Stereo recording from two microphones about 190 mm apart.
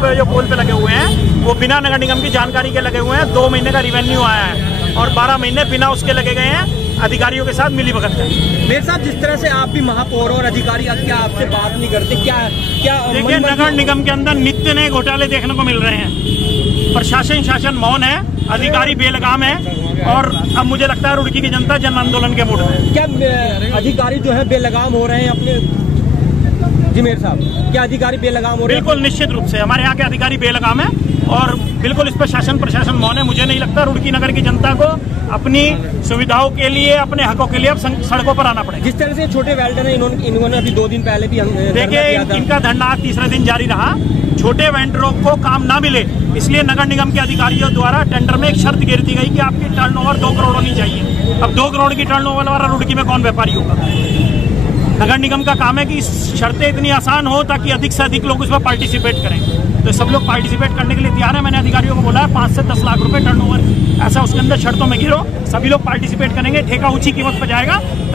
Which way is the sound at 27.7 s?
60° left (ahead or behind).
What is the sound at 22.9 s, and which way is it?
Vehicle, 50° left (ahead or behind).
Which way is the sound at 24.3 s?
55° left (ahead or behind).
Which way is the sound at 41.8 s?
Centre (ahead or behind).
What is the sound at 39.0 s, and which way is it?
Speech, 60° left (ahead or behind).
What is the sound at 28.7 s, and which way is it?
Speech, centre (ahead or behind).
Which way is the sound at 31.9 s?
Centre (ahead or behind).